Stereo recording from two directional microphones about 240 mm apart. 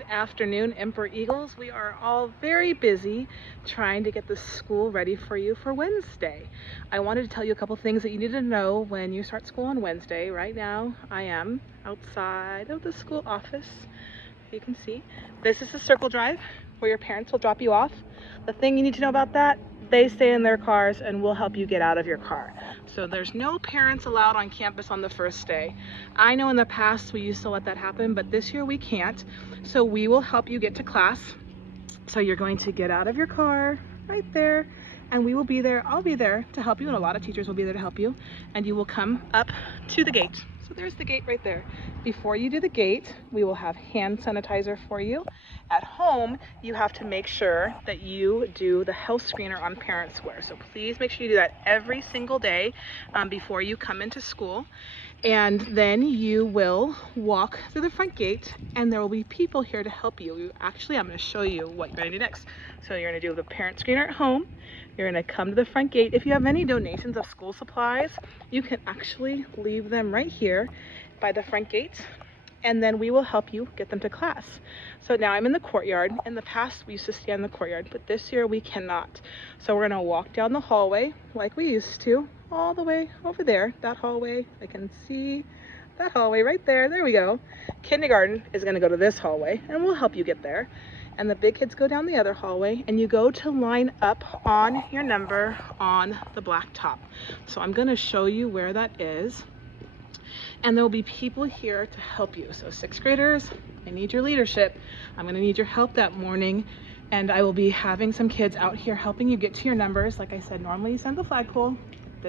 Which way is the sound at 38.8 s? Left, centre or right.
Centre.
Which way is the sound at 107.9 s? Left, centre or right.
Centre.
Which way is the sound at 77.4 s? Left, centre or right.
Centre.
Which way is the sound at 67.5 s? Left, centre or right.
Centre.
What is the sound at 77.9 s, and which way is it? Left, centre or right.
A woman's voice, centre.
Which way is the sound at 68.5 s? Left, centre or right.
Centre.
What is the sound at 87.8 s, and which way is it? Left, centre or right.
A woman's voice, centre.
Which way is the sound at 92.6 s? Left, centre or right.
Centre.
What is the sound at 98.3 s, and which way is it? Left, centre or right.
Speech, right.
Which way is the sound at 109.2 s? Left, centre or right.
Right.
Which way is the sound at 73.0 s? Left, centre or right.
Centre.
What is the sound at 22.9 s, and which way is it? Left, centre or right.
Speech, centre.